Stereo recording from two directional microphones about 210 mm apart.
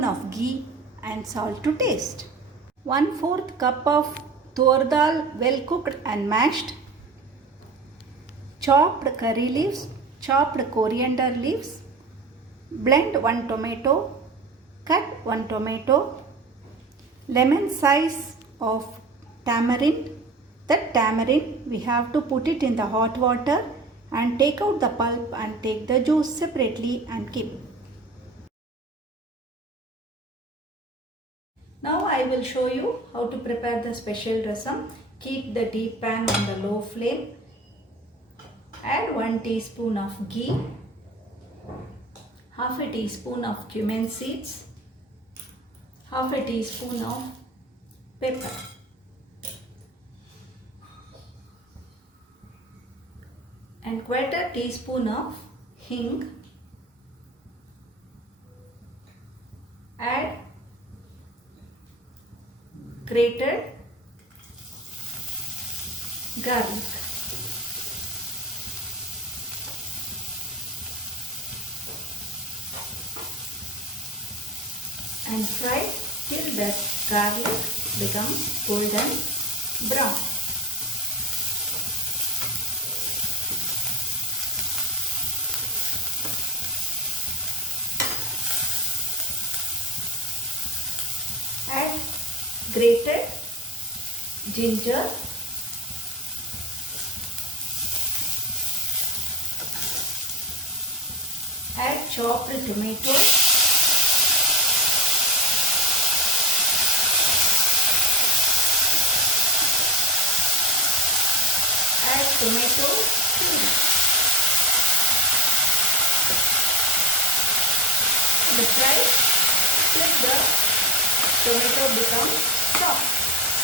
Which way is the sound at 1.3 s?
15° right (ahead or behind).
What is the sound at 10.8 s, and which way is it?
Speech, 20° right (ahead or behind).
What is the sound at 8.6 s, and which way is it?
Speech, 15° right (ahead or behind).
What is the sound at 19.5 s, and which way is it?
A woman's voice, 20° right (ahead or behind).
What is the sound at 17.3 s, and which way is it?
Speech, 15° right (ahead or behind).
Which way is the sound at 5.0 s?
20° right (ahead or behind).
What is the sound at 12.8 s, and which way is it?
Speech, 15° right (ahead or behind).